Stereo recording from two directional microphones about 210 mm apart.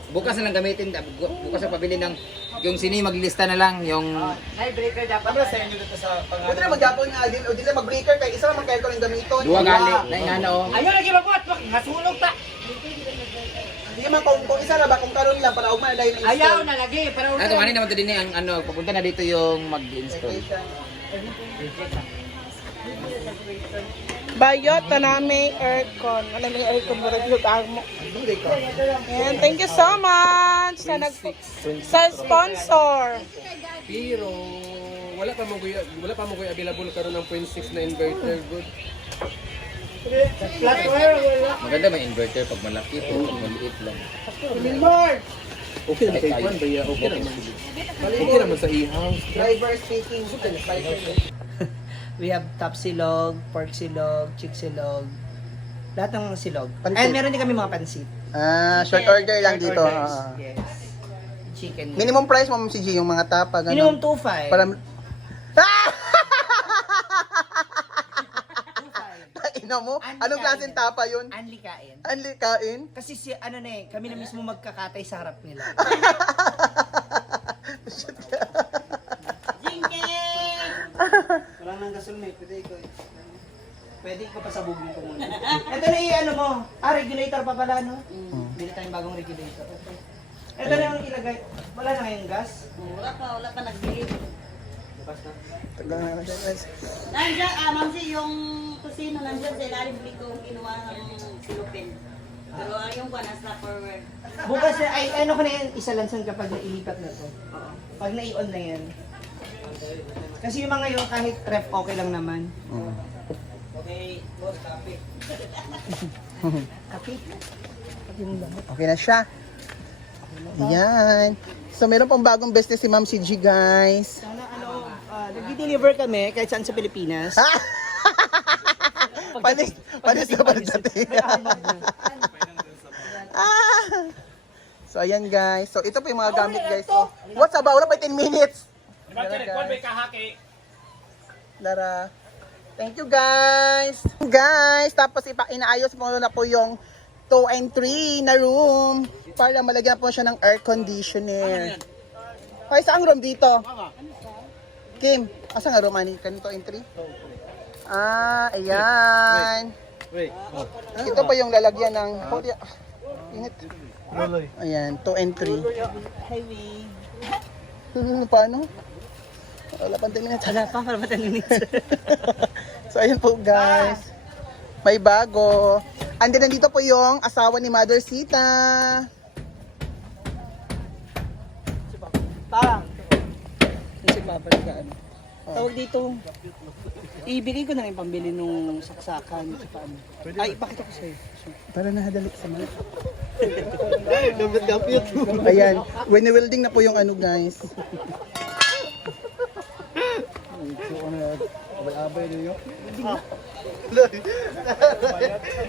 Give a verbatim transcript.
Bukas na lang gamitin, bukas na pabili ng yung sini maglista na lang yung ay breaker dapat na sa inyo dito sa pangalan. Buti na magyapon nga din o dili mag-breaker kay isa man kayo ko lang gamiton. Duwa gali na ingano. Ayo lagi mabot, nasunog ta. Di man kung kung isa ra ba kung karon lang para ugma dahil install. Ayaw na lagi para ugma. Ato ani naman to dinhi ang ano papunta na dito yung mag-install. Bayot tanami aircon. Ano may aircon mo rin yung mo. And thank you so much sa nag sa sponsor. Pero wala pa mo wala pa mo available karon ng point six na inverter good. Maganda may inverter pag malaki po, pag maliit lang. Okay na kay Juan, baya okay naman. Okay naman sa ihaw. Driver speaking. We have top silog, pork silog, chick silog, lahat ng silog. Pansit. And meron din kami mga pansit. Ah, short order lang short dito. Uh, yes. Chicken. Minimum price mo si G yung mga tapa ganun. Minimum two five. Para Ino mo? Anli anong klaseng tapa yun? Anli kain. Anli kain? Kasi si ano na eh, kami na mismo magkakatay sa harap nila. Wala nang gasol may pwede ko. Pwede ko pasabugin ko muna. Ito na yung ano mo. Ah, regulator pa pala no? Mm. Bili tayong bagong regulator. Okay. Ito na yung ilagay. Wala na ngayong gas? Wala pa, wala pa nagbili. Bukas na. Tagal na naman guys. Nandiyan, ah, ma'am si yung kusino nandiyan sa ilalim bili ko kinuha ng silupin. Pero ah, yung one nasa forward. Bukas na, ay ano ko na yan, isa lansan kapag nailipat na to. Oo. Pag na-i-on na yan. Kasi yung mga yun, kahit ref, okay lang naman. Mm. Okay, boss, kape. Kape? Okay na siya. Ayan. So, meron pang bagong business si Ma'am C G, guys. Sana, ano, uh, nag-deliver kami kahit saan sa Pilipinas. Panis, panis na panis natin. So, ayan, guys. So, ito po yung mga gamit, guys. So, what's about? Wala pa ten minutes. Lara. Thank you guys. Guys, tapos ipa inaayos mo na po yung two and three na room para malagyan po siya ng air conditioner. Hoy, saan room dito? Kim, asa nga room ani? Kanito and three? Ah, ayan. Wait. Ito pa yung lalagyan ng init. Ayan, two and three. Highway. Paano? Wala pa ten minutes. Wala pa, wala pa ten minutes. So, ayun po guys. May bago. And then, nandito po yung asawa ni Mother Sita. Parang. Yung si Papa nag-ano. Tawag dito. Ibigay ko na rin pambili nung saksakan. Ay, ipakita ko sa'yo. Para nahadalik sa mga. Ayan. Wini-welding na po yung ano guys. Abay-abay niyo.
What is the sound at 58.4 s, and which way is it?
Speech, 20° left (ahead or behind).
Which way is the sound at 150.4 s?
20° left (ahead or behind).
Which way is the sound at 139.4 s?
Centre (ahead or behind).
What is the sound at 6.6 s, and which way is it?
Speech, 5° left (ahead or behind).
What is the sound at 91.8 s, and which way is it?
A woman's voice, centre (ahead or behind).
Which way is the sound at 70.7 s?
20° left (ahead or behind).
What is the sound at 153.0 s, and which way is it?
Speech, 45° left (ahead or behind).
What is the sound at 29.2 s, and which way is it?
Speech, 15° left (ahead or behind).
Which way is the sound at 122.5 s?
20° left (ahead or behind).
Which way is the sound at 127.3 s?
15° left (ahead or behind).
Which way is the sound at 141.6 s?
15° left (ahead or behind).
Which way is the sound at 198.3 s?
Centre (ahead or behind).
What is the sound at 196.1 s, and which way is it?
A man's voice, 50° left (ahead or behind).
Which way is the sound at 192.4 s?
Centre (ahead or behind).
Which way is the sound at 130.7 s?
15° left (ahead or behind).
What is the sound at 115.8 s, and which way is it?
Speech, centre (ahead or behind).